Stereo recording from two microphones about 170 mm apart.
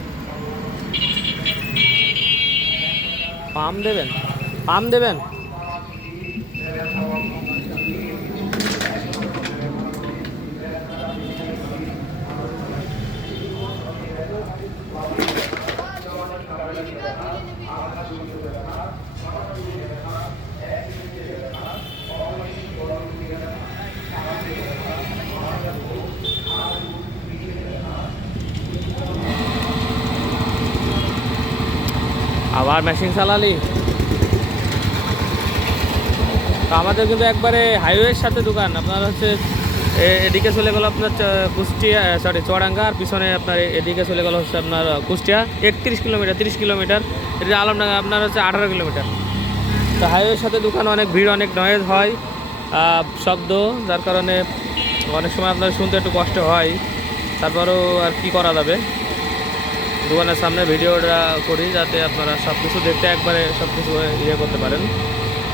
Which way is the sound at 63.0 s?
10° right (ahead or behind).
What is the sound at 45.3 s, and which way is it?
Speech, 15° right (ahead or behind).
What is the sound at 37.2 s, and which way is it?
Speech, 25° right (ahead or behind).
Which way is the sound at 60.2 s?
10° right (ahead or behind).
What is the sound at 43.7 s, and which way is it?
Speech, 25° right (ahead or behind).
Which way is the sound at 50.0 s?
30° right (ahead or behind).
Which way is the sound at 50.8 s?
15° right (ahead or behind).